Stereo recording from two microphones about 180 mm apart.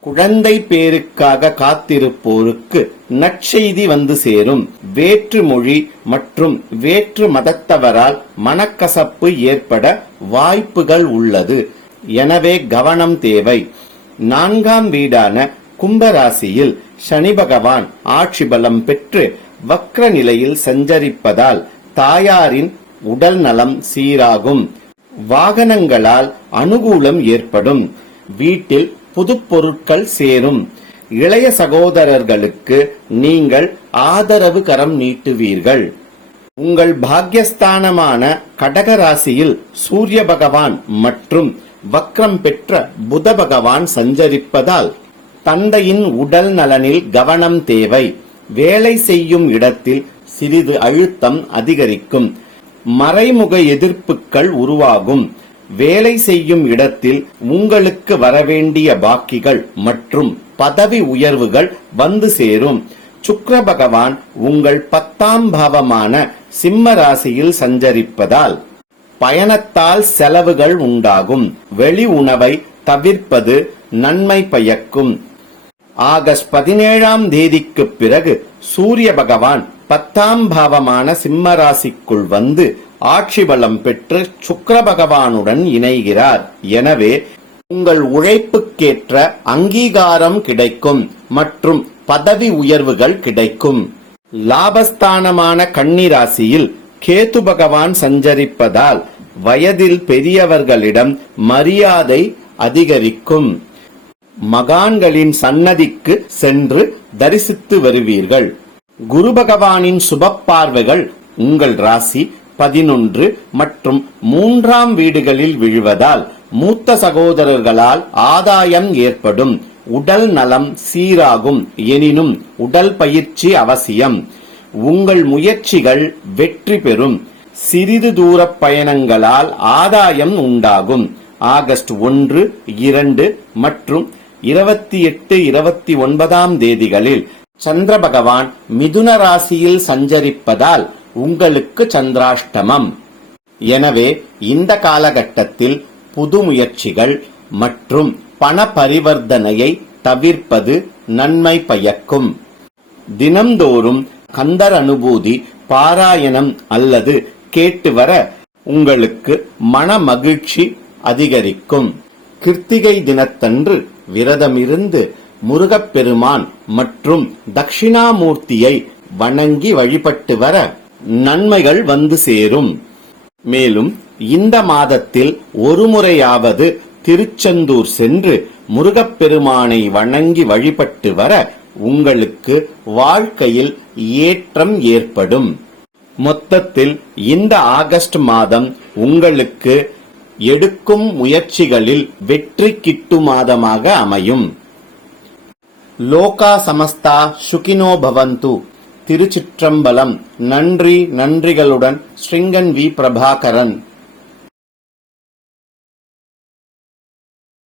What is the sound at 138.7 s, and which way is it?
A man's voice, 25° left (ahead or behind).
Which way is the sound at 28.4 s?
35° left (ahead or behind).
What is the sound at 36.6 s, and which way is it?
Speech, 40° left (ahead or behind).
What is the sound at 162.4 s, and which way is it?
A man's voice, 25° left (ahead or behind).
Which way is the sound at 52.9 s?
35° left (ahead or behind).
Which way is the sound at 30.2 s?
45° left (ahead or behind).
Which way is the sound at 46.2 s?
40° left (ahead or behind).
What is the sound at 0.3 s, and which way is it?
Speech, 35° left (ahead or behind).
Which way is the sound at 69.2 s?
35° left (ahead or behind).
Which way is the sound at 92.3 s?
30° left (ahead or behind).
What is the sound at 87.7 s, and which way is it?
Speech, 30° left (ahead or behind).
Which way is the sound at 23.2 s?
45° left (ahead or behind).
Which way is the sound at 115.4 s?
35° left (ahead or behind).